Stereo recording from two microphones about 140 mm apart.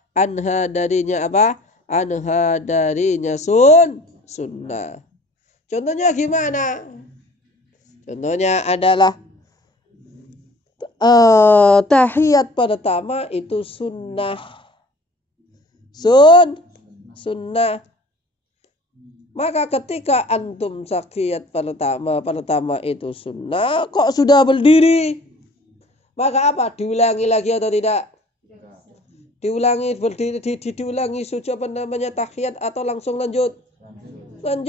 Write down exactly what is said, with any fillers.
Anha darinya apa? Anha darinya sun sunnah. Contohnya gimana? Contohnya adalah uh, tahiyat pertama itu sunnah. Sun sunnah. Maka ketika antum tahiyat pertama pertama itu sunnah, kok sudah berdiri? Maka apa? Diulangi lagi atau tidak? Diulangi berdiri, di, di, diulangi sujud apa namanya tahiyat atau langsung lanjut? Lanjut.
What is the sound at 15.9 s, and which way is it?
Speech, 30° left (ahead or behind).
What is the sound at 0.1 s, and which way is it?
Speech, 55° left (ahead or behind).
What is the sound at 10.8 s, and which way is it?
Speech, 30° left (ahead or behind).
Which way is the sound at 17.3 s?
40° left (ahead or behind).